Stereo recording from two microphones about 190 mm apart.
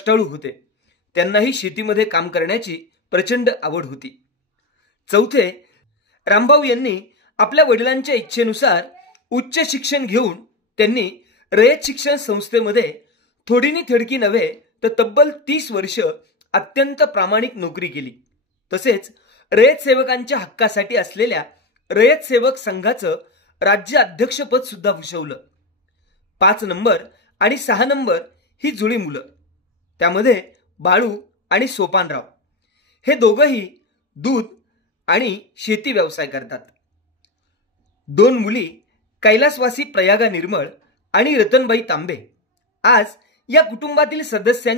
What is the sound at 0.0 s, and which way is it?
Speech, 65° left (ahead or behind).